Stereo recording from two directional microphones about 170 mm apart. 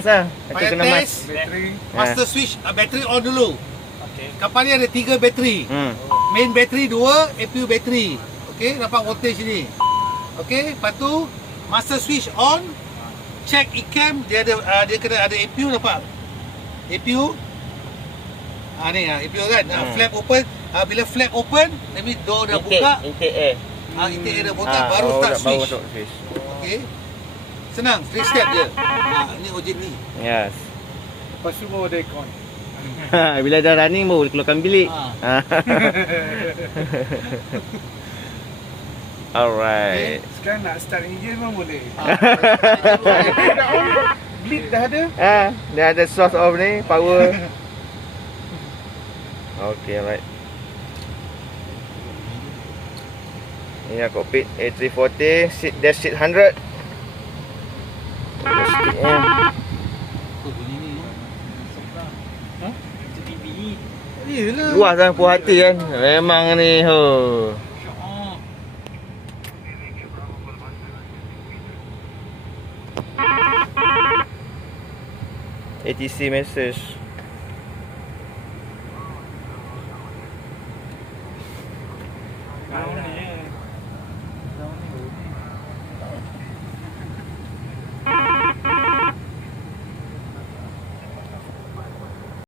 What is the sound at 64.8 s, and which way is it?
Speech, 15° left (ahead or behind).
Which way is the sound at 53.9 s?
5° left (ahead or behind).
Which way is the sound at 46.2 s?
5° left (ahead or behind).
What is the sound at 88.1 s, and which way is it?
Telephone, 45° right (ahead or behind).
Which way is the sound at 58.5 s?
20° left (ahead or behind).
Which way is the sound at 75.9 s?
Centre (ahead or behind).